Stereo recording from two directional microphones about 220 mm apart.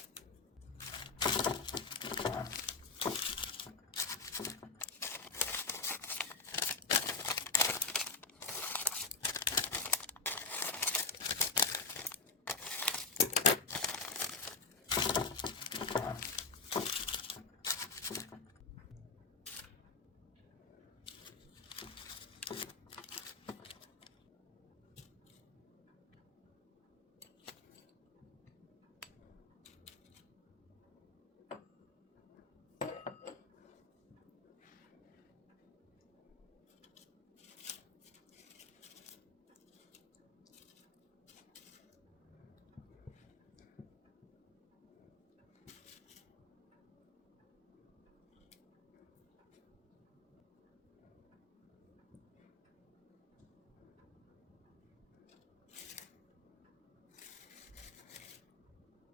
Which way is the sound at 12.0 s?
5° left (ahead or behind).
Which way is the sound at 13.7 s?
5° left (ahead or behind).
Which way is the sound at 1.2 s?
20° left (ahead or behind).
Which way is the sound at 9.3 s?
10° left (ahead or behind).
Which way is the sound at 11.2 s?
15° left (ahead or behind).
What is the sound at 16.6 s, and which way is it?
Typewriter, 25° left (ahead or behind).